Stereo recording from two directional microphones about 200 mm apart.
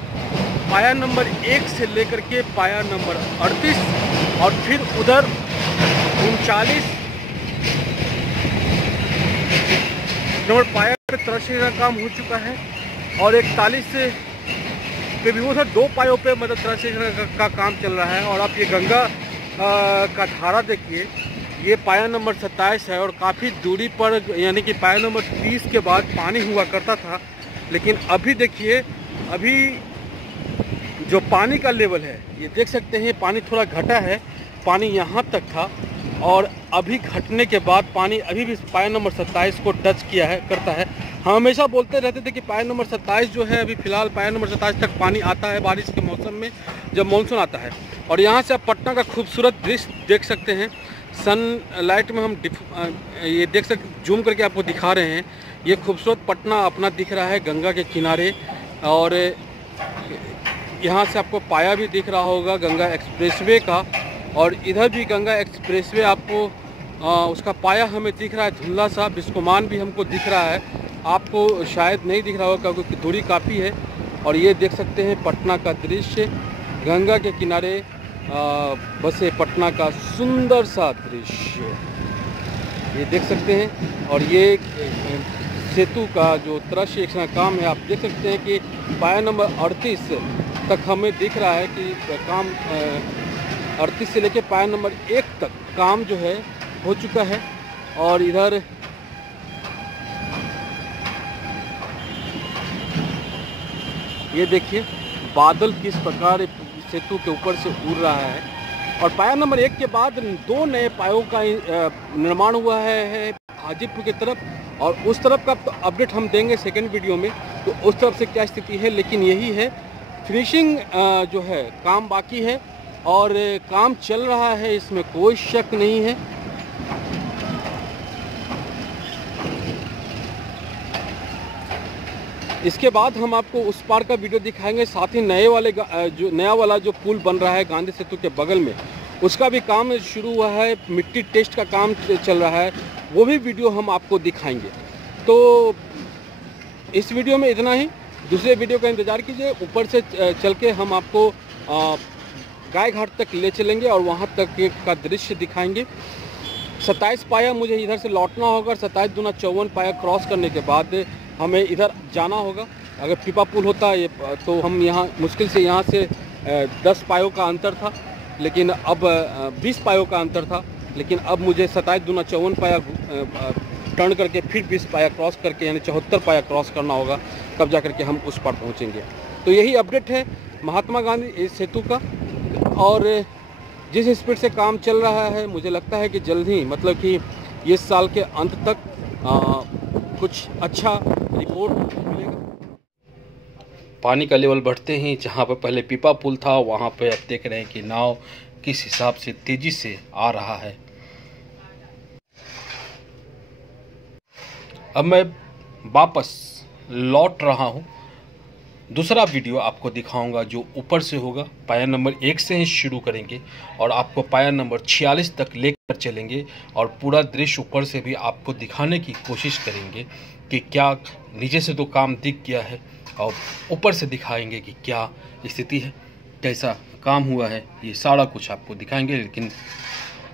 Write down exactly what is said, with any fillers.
पाया नंबर एक से लेकर के पाया नंबर अड़तीस और फिर उधर उनचालीस नंबर पाया पे तराशने का काम हो चुका है और इकतालीस से पे भी उधर दो पायों पे मतलब तराशने का, का काम चल रहा है। और आप ये गंगा आ, का धारा देखिए, ये पाया नंबर सत्ताईस है और काफ़ी दूरी पर यानी कि पाया नंबर तीस के बाद पानी हुआ करता था, लेकिन अभी देखिए अभी जो पानी का लेवल है ये देख सकते हैं, पानी थोड़ा घटा है। पानी यहाँ तक था और अभी घटने के बाद पानी अभी भी पाया नंबर सत्ताईस को टच किया है करता है। हम हमेशा बोलते रहते थे कि पाया नंबर सत्ताईस जो है अभी फ़िलहाल पाया नंबर सत्ताईस तक पानी आता है बारिश के मौसम में जब मानसून आता है। और यहाँ से आप पटना का खूबसूरत दृश्य देख सकते हैं। सनलाइट में हम ये देख सकते, जूम करके आपको दिखा रहे हैं, ये खूबसूरत पटना अपना दिख रहा है गंगा के किनारे। और यहाँ से आपको पाया भी दिख रहा होगा गंगा एक्सप्रेसवे का, और इधर भी गंगा एक्सप्रेसवे आपको आ, उसका पाया हमें दिख रहा है धुंधला सा। बिस्कोमान भी हमको दिख रहा है, आपको शायद नहीं दिख रहा होगा क्योंकि दूरी काफ़ी है। और ये देख सकते हैं पटना का दृश्य, गंगा के किनारे बसे पटना का सुंदर सा दृश्य ये देख सकते हैं। और ये सेतु का जो तराशी का काम है, आप देख सकते हैं कि पाया नंबर अड़तीस तक हमें दिख रहा है कि काम अड़तीस से लेकर पाया नंबर एक तक काम जो है हो चुका है। और इधर ये देखिए बादल किस प्रकार सेतु के ऊपर से उड़ रहा है। और पाया नंबर एक के बाद दो नए पायों का निर्माण हुआ है हाजीपुर की तरफ, और उस तरफ का तो अपडेट हम देंगे सेकेंड वीडियो में, तो उस तरफ से क्या स्थिति है। लेकिन यही है, फिनिशिंग जो है काम बाकी है और काम चल रहा है, इसमें कोई शक नहीं है। इसके बाद हम आपको उस पार का वीडियो दिखाएंगे, साथ ही नए वाले जो नया वाला जो पुल बन रहा है गांधी सेतु के बगल में, उसका भी काम शुरू हुआ है, मिट्टी टेस्ट का काम चल रहा है, वो भी वीडियो हम आपको दिखाएंगे। तो इस वीडियो में इतना ही, दूसरे वीडियो का इंतज़ार कीजिए। ऊपर से चल के हम आपको गाय घाट तक ले चलेंगे और वहाँ तक का दृश्य दिखाएंगे। सत्ताईस पाया मुझे इधर से लौटना होगा, सत्ताईस दूना चौवन पाया क्रॉस करने के बाद हमें इधर जाना होगा। अगर पीपा पुल होता ये तो हम यहाँ मुश्किल से यहाँ से दस पायों का अंतर था, लेकिन अब बीस पायों का अंतर था, लेकिन अब मुझे सत्ताईस दूना चौवन पाया टर्न करके फिर बीस पाया क्रॉस करके यानी चौहत्तर पाया क्रॉस करना होगा, तब जा करके हम उस पार पहुँचेंगे। तो यही अपडेट है महात्मा गांधी सेतु का। और जिस स्पीड से काम चल रहा है, मुझे लगता है कि जल्द ही मतलब कि इस साल के अंत तक आ, कुछ अच्छा रिपोर्ट मिलेगा। पानी का लेवल बढ़ते ही जहाँ पर पहले पीपा पुल था, वहाँ पे आप देख रहे हैं कि नाव किस हिसाब से तेजी से आ रहा है। अब मैं वापस लौट रहा हूँ, दूसरा वीडियो आपको दिखाऊंगा जो ऊपर से होगा। पाया नंबर एक से ही शुरू करेंगे और आपको पाया नंबर छियालीस तक लेकर चलेंगे और पूरा दृश्य ऊपर से भी आपको दिखाने की कोशिश करेंगे कि क्या नीचे से तो काम दिख गया है और ऊपर से दिखाएंगे कि क्या स्थिति है, कैसा काम हुआ है, ये सारा कुछ आपको दिखाएंगे। लेकिन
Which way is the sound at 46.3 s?
5° right (ahead or behind).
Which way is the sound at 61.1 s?
5° right (ahead or behind).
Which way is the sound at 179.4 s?
10° right (ahead or behind).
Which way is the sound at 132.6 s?
30° right (ahead or behind).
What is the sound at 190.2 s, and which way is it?
Speech, 35° right (ahead or behind).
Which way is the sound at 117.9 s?
25° right (ahead or behind).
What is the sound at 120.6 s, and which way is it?
Speech, 30° right (ahead or behind).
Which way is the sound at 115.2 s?
25° right (ahead or behind).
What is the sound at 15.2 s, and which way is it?
Speech, 10° right (ahead or behind).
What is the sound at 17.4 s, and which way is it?
Speech, 5° right (ahead or behind).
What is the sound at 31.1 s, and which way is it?
Speech, 10° right (ahead or behind).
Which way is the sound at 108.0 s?
30° right (ahead or behind).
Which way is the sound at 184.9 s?
10° right (ahead or behind).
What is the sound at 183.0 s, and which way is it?
Speech, 35° right (ahead or behind).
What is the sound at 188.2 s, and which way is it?
Speech, 35° right (ahead or behind).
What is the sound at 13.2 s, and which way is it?
Speech, 10° right (ahead or behind).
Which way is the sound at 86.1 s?
25° right (ahead or behind).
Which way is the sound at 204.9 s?
Centre (ahead or behind).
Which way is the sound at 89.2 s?
30° right (ahead or behind).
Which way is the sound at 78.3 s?
5° right (ahead or behind).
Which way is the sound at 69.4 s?
5° right (ahead or behind).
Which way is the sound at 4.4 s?
Centre (ahead or behind).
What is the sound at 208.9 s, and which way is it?
Speech, centre (ahead or behind).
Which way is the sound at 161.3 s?
30° right (ahead or behind).